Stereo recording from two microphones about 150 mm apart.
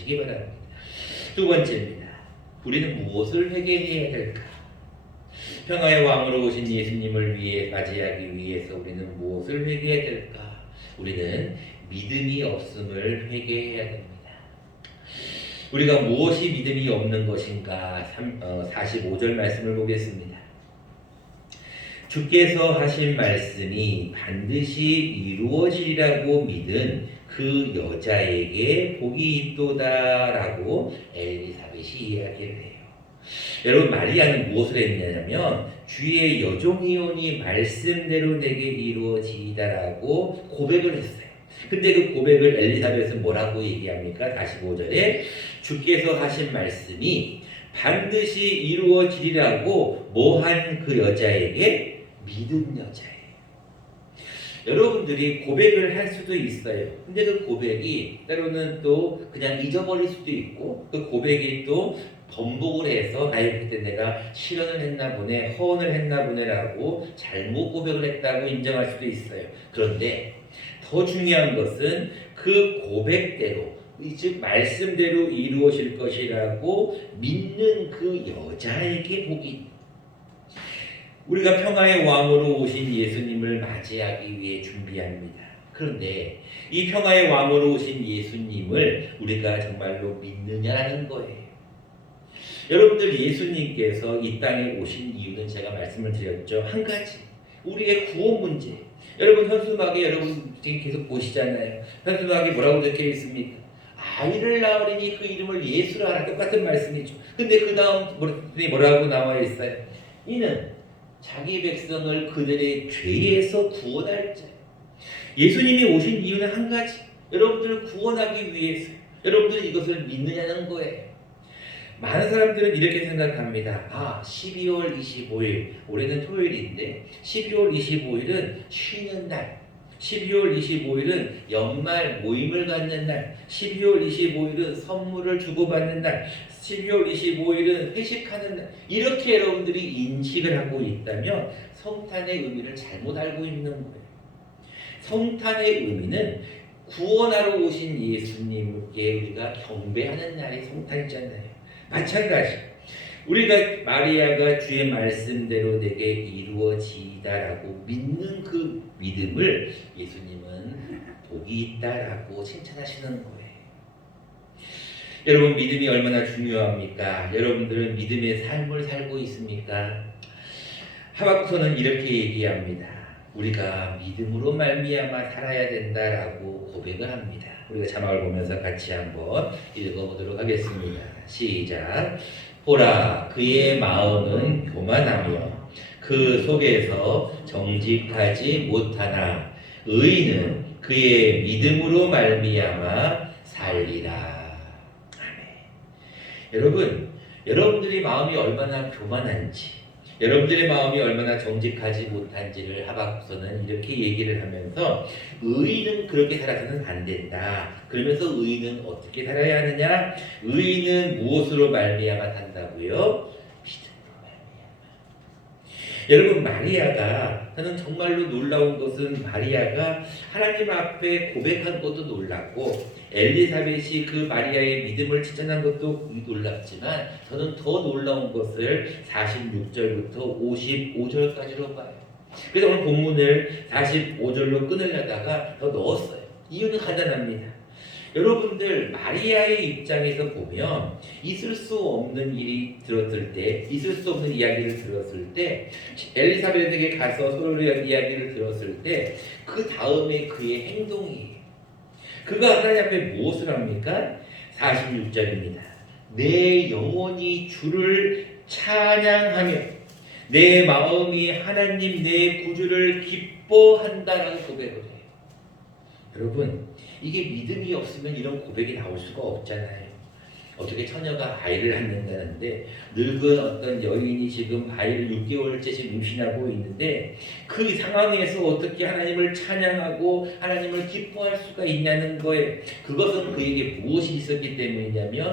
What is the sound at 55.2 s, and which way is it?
A man's voice, 30° left (ahead or behind).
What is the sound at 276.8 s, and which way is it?
A man's voice, 30° left (ahead or behind).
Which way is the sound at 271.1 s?
25° left (ahead or behind).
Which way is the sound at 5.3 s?
30° left (ahead or behind).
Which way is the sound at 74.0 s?
30° left (ahead or behind).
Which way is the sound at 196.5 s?
25° left (ahead or behind).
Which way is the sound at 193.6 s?
30° left (ahead or behind).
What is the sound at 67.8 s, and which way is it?
A man's voice, 30° left (ahead or behind).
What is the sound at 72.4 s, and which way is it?
A man's voice, 25° left (ahead or behind).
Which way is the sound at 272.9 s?
30° left (ahead or behind).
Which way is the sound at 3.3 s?
30° left (ahead or behind).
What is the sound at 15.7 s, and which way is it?
Speech, 30° left (ahead or behind).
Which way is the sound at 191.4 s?
30° left (ahead or behind).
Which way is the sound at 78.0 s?
25° left (ahead or behind).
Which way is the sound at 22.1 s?
30° left (ahead or behind).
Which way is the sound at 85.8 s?
25° left (ahead or behind).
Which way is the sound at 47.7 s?
25° left (ahead or behind).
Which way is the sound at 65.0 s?
25° left (ahead or behind).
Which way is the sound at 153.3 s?
30° left (ahead or behind).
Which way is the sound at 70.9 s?
25° left (ahead or behind).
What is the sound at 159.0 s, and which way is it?
A man's voice, 25° left (ahead or behind).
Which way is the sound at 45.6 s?
30° left (ahead or behind).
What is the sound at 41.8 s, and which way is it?
A man's voice, 30° left (ahead or behind).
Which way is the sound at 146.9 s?
30° left (ahead or behind).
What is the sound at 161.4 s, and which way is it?
A man's voice, 30° left (ahead or behind).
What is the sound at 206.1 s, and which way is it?
Speech, 30° left (ahead or behind).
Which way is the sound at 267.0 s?
30° left (ahead or behind).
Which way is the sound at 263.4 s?
30° left (ahead or behind).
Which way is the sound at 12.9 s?
30° left (ahead or behind).